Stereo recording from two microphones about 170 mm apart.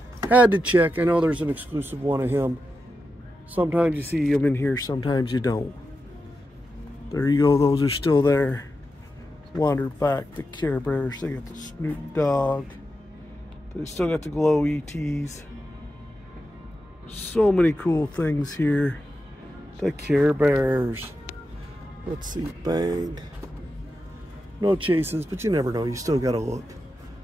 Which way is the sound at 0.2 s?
10° right (ahead or behind).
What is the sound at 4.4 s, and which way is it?
Speech, 10° left (ahead or behind).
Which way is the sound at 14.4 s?
Centre (ahead or behind).